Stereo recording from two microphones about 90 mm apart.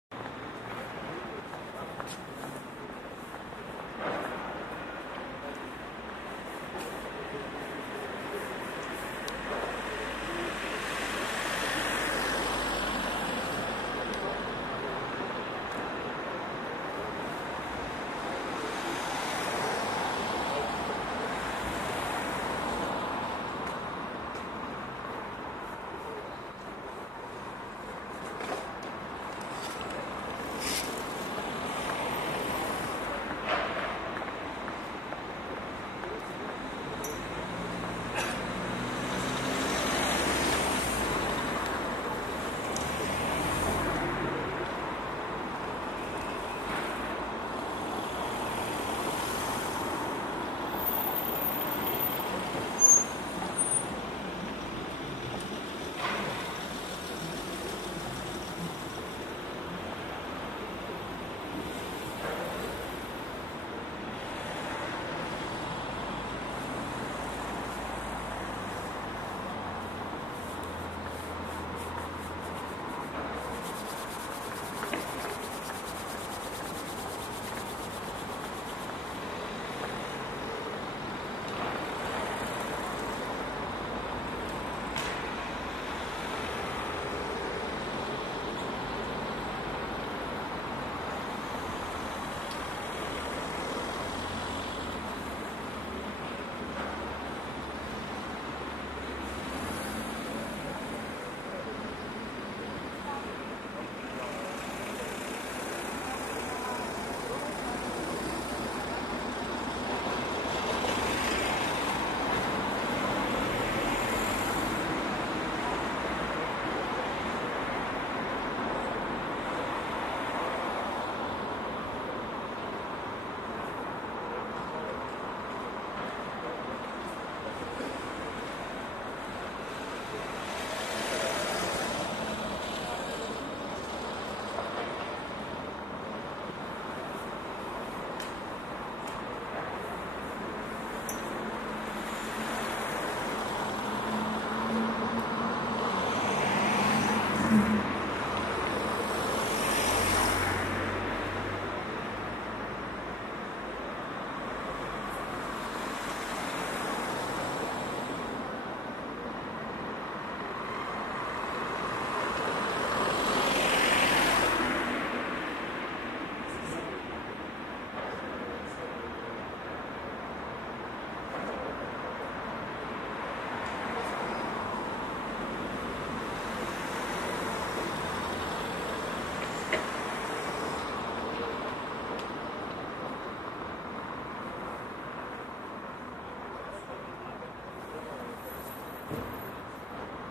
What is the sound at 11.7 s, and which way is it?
Vehicle, 20° left (ahead or behind).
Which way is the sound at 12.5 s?
60° left (ahead or behind).